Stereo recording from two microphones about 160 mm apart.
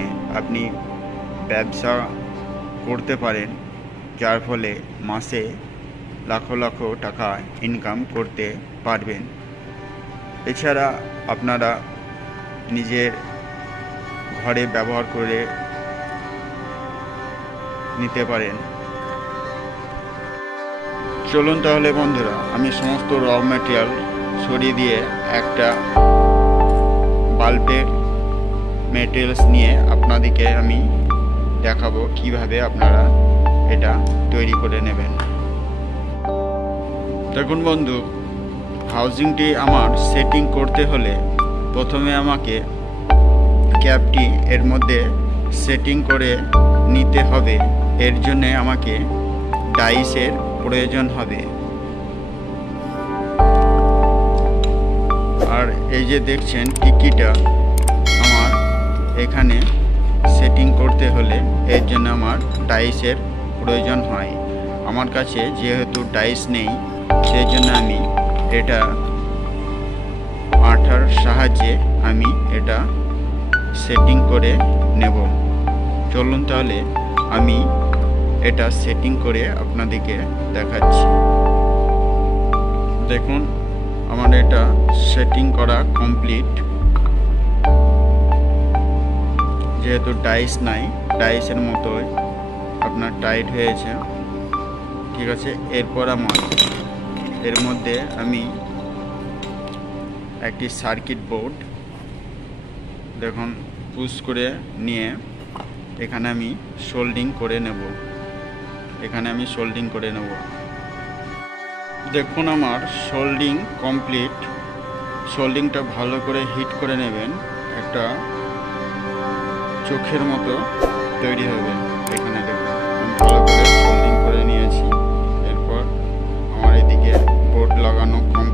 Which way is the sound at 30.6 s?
5° left (ahead or behind).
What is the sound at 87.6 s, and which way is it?
Music, centre (ahead or behind).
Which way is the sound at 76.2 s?
10° left (ahead or behind).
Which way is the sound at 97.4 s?
20° left (ahead or behind).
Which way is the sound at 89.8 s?
10° left (ahead or behind).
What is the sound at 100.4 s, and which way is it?
Speech, 20° left (ahead or behind).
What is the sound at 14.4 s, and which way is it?
A man's voice, 15° left (ahead or behind).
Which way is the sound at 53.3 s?
Centre (ahead or behind).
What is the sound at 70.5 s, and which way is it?
Speech, centre (ahead or behind).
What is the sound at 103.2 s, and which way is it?
Speech, 5° left (ahead or behind).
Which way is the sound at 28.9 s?
Centre (ahead or behind).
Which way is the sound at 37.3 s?
5° left (ahead or behind).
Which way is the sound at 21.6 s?
15° left (ahead or behind).